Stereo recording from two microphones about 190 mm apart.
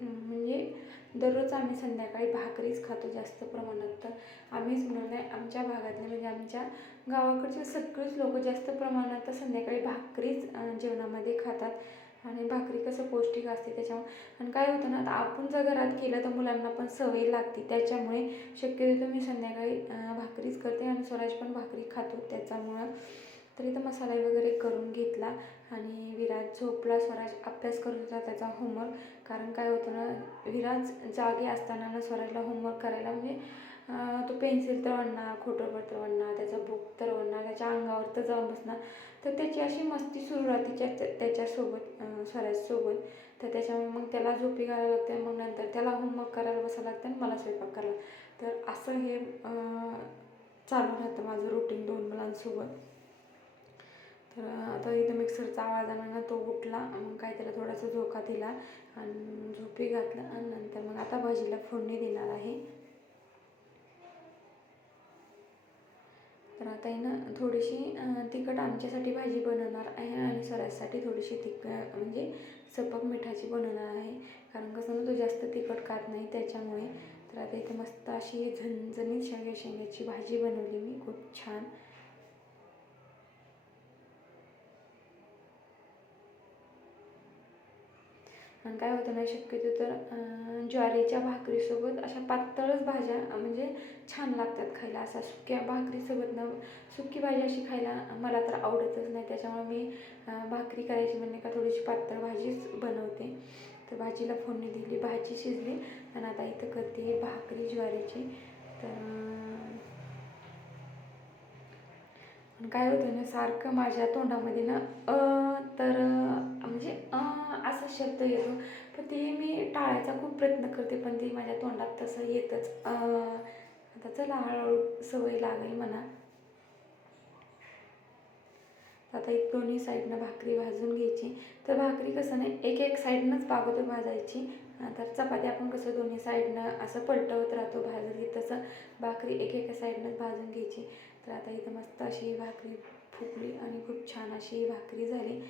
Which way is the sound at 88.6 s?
10° left (ahead or behind).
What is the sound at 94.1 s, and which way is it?
A woman's voice, 15° left (ahead or behind).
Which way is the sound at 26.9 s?
15° left (ahead or behind).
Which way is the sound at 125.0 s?
15° left (ahead or behind).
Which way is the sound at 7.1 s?
15° left (ahead or behind).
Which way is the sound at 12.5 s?
15° left (ahead or behind).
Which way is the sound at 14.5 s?
15° left (ahead or behind).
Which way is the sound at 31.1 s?
15° left (ahead or behind).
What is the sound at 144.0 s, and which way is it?
A woman's voice, 15° left (ahead or behind).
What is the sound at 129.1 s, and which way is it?
A woman's voice, 15° left (ahead or behind).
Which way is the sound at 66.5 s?
15° left (ahead or behind).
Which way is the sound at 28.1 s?
15° left (ahead or behind).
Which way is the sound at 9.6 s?
15° left (ahead or behind).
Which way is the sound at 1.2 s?
15° left (ahead or behind).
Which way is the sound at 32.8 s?
10° left (ahead or behind).